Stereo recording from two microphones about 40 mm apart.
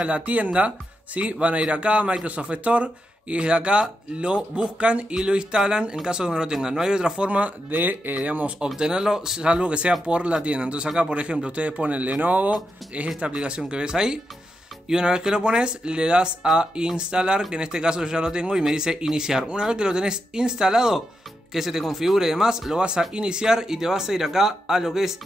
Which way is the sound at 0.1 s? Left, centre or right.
Right.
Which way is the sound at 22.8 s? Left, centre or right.
Right.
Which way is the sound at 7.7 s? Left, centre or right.
Right.